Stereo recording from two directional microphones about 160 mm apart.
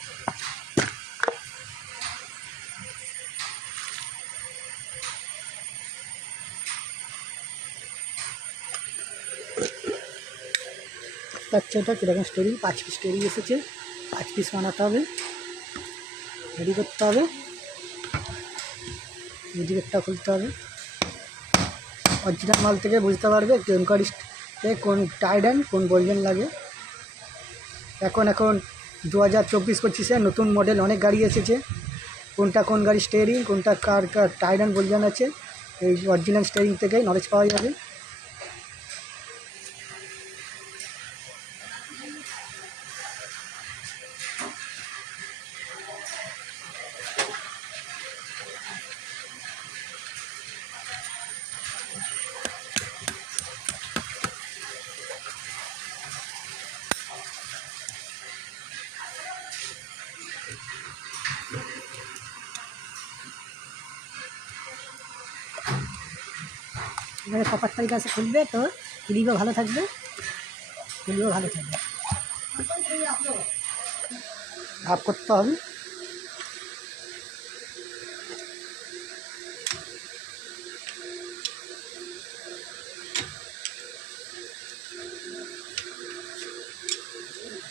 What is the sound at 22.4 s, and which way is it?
Speech, 20° right (ahead or behind).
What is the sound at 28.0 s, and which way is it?
Speech, 15° right (ahead or behind).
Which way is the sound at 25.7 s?
30° right (ahead or behind).